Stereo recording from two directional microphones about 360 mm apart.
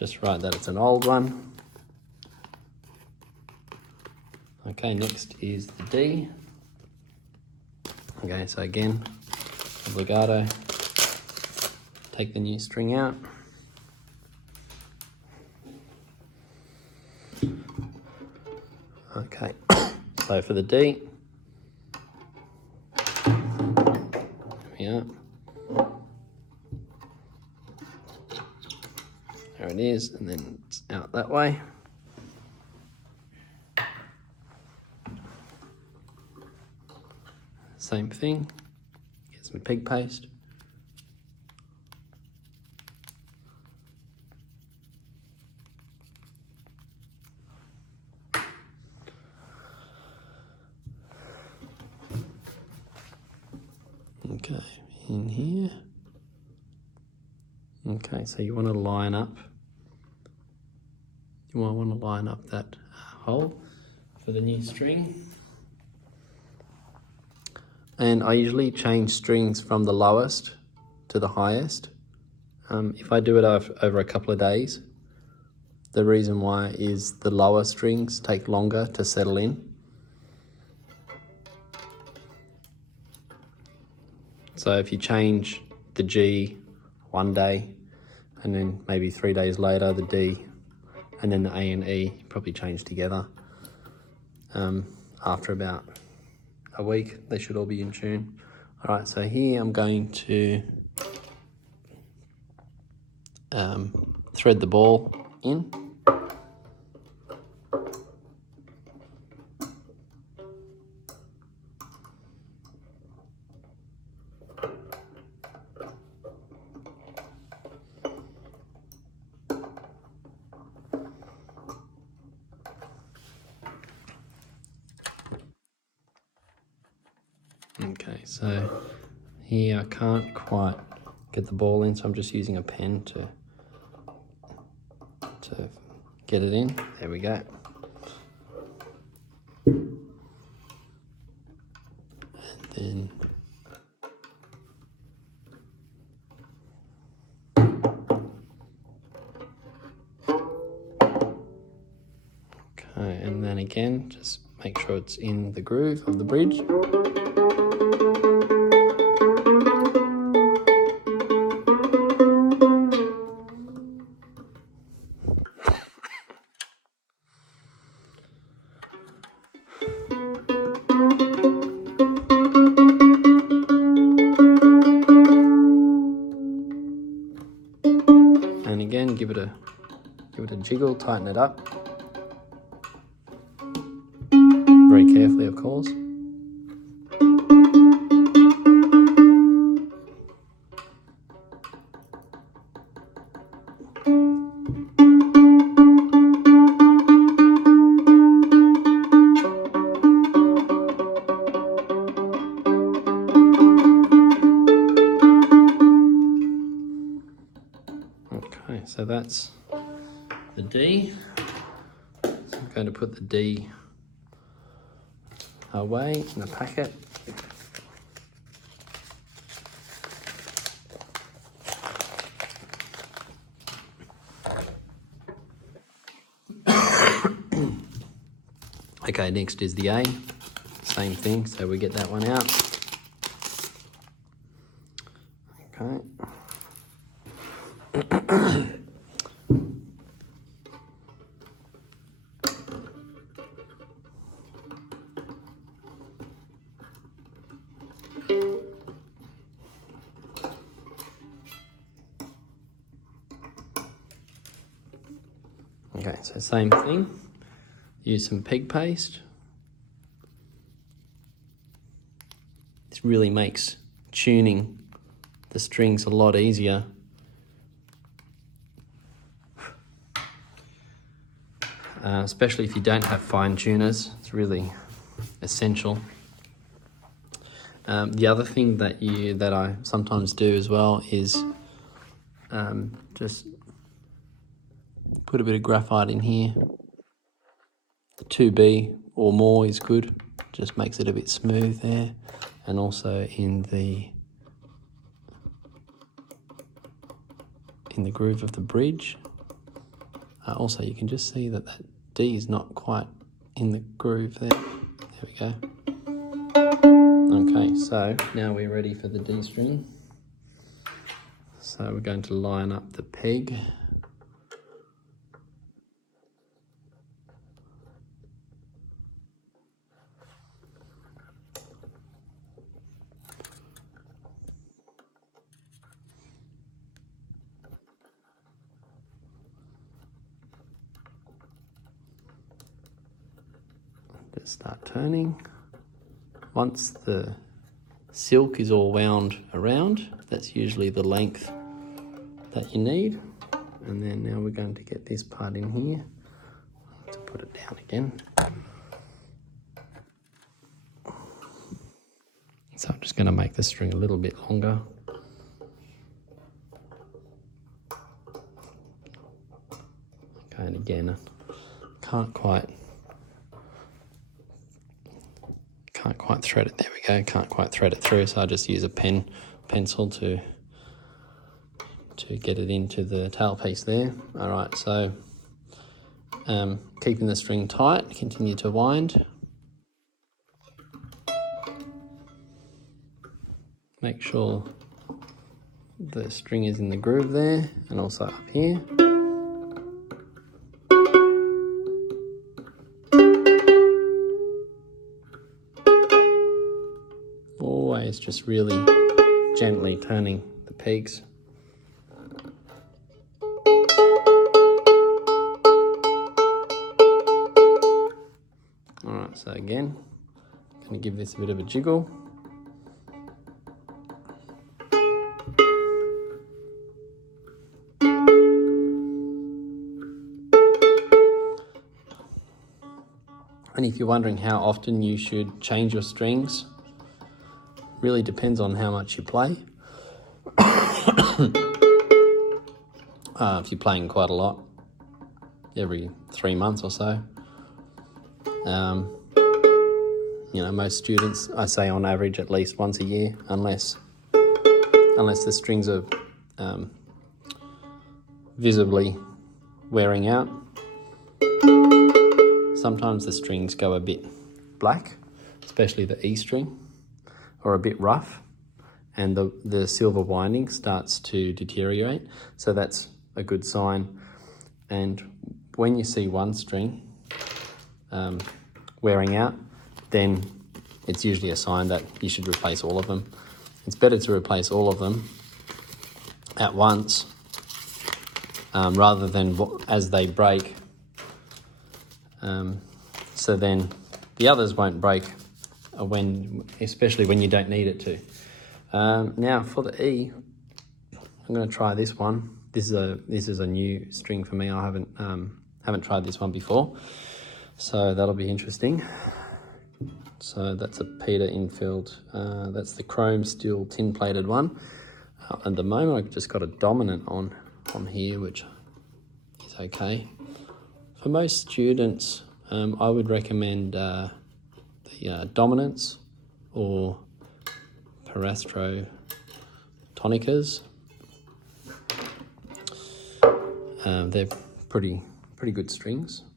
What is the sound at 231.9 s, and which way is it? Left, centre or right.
Crumpling, centre.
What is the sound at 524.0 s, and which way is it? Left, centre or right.
Speech, right.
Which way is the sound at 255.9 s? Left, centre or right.
Centre.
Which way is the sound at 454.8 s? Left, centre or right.
Centre.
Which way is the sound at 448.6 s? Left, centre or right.
Centre.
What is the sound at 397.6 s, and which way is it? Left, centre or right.
Music, centre.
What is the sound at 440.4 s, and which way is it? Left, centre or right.
Speech, centre.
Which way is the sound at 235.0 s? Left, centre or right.
Centre.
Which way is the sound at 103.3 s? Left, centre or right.
Centre.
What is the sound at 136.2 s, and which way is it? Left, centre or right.
Speech, centre.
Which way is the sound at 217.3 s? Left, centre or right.
Centre.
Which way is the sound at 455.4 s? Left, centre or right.
Right.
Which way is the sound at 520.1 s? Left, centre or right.
Centre.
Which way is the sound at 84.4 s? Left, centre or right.
Centre.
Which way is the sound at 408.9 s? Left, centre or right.
Centre.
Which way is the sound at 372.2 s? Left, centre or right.
Centre.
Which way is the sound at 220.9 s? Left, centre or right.
Centre.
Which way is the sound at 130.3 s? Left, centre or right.
Centre.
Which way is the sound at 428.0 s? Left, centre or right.
Centre.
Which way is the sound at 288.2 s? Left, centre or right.
Centre.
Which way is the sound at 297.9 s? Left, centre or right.
Centre.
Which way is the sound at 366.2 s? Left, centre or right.
Right.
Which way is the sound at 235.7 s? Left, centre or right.
Centre.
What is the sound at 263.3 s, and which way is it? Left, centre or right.
Speech, right.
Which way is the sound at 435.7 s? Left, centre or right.
Centre.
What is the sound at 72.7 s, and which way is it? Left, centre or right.
Speech, centre.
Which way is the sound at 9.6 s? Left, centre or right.
Centre.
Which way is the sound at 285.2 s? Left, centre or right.
Centre.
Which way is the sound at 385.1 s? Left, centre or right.
Right.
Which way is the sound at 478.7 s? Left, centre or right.
Centre.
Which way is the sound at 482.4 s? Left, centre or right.
Centre.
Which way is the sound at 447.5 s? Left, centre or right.
Centre.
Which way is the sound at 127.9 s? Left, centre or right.
Centre.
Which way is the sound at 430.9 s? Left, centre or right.
Centre.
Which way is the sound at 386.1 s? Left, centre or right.
Centre.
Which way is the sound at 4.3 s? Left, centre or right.
Centre.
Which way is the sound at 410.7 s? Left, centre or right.
Centre.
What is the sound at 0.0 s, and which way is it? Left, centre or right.
Speech, centre.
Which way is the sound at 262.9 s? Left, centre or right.
Right.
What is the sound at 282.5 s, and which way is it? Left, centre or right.
Speech, centre.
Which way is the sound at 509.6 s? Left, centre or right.
Centre.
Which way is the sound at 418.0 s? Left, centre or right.
Centre.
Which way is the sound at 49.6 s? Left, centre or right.
Centre.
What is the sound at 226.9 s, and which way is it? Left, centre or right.
Throat clearing, centre.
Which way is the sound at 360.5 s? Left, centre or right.
Right.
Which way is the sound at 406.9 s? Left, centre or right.
Centre.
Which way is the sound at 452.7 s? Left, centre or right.
Centre.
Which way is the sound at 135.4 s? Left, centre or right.
Centre.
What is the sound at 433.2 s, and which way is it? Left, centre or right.
Speech, centre.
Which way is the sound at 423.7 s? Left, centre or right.
Centre.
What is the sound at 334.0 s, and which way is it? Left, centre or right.
Whispering, centre.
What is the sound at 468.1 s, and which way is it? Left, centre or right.
Speech, centre.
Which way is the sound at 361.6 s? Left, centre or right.
Centre.